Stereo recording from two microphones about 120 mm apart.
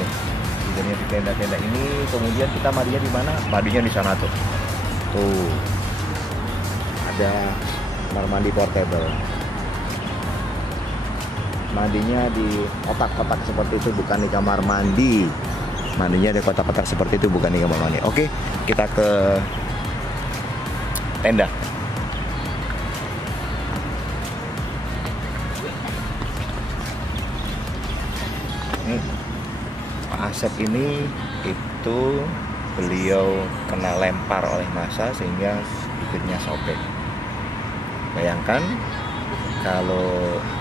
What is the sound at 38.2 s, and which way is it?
Speech, 5° right (ahead or behind).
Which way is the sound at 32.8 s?
Centre (ahead or behind).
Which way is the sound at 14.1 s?
45° left (ahead or behind).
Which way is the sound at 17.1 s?
25° left (ahead or behind).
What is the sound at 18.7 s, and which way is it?
Speech, 10° left (ahead or behind).